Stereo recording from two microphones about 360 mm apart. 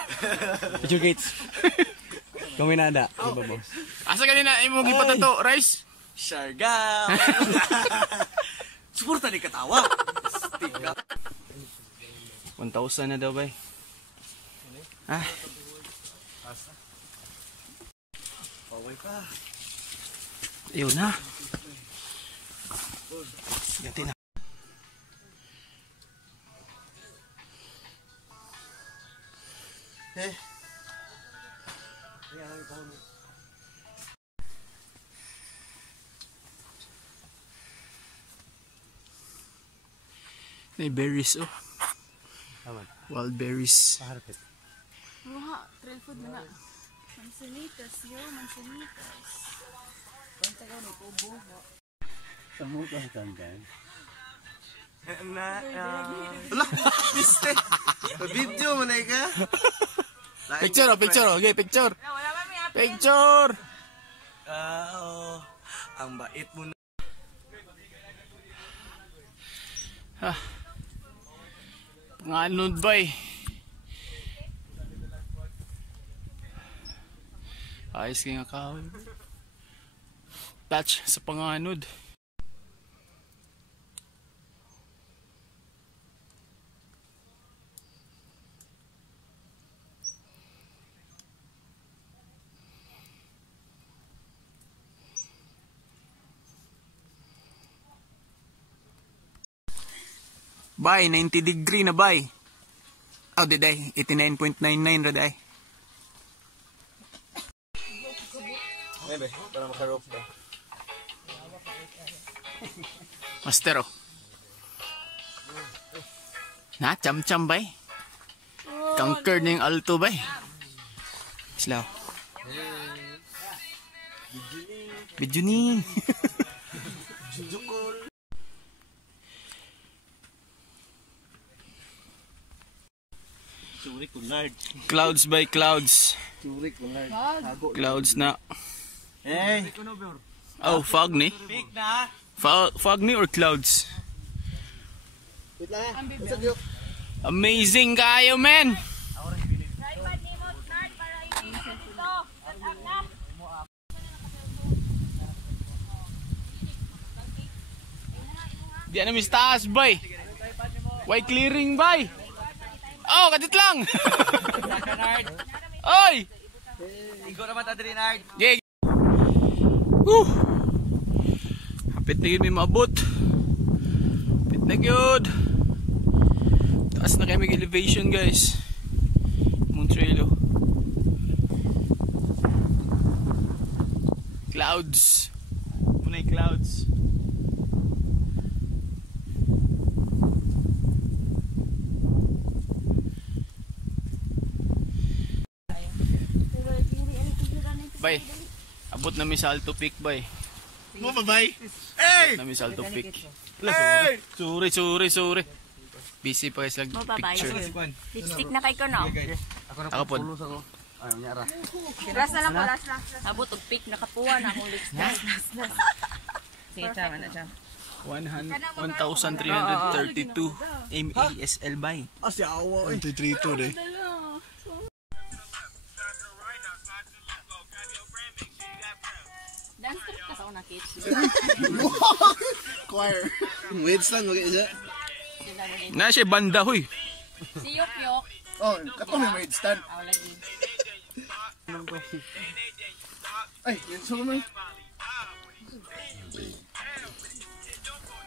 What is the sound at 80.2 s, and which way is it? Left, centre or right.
Speech, centre.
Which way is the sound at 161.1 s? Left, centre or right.
Centre.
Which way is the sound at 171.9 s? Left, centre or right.
Centre.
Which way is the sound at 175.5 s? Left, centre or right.
Right.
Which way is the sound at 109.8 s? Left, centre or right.
Centre.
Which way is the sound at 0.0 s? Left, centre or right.
Centre.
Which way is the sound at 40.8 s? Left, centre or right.
Centre.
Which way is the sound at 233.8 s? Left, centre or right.
Right.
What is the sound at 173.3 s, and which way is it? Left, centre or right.
Livestock, left.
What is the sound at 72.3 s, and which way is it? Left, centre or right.
Speech, centre.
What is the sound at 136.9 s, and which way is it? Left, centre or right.
Speech, right.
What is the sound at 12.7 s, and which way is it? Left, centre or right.
Speech, right.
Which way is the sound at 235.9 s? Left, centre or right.
Centre.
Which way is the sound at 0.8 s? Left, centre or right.
Left.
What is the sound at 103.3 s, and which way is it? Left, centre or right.
A man's voice, centre.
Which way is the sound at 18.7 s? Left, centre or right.
Left.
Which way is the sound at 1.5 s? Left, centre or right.
Centre.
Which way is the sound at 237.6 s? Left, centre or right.
Right.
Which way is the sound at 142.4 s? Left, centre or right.
Centre.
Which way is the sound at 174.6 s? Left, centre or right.
Centre.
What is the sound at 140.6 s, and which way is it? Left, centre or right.
Speech, centre.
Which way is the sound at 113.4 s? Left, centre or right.
Centre.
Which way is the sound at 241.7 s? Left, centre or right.
Centre.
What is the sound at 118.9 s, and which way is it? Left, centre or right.
Speech, centre.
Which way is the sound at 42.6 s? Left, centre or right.
Centre.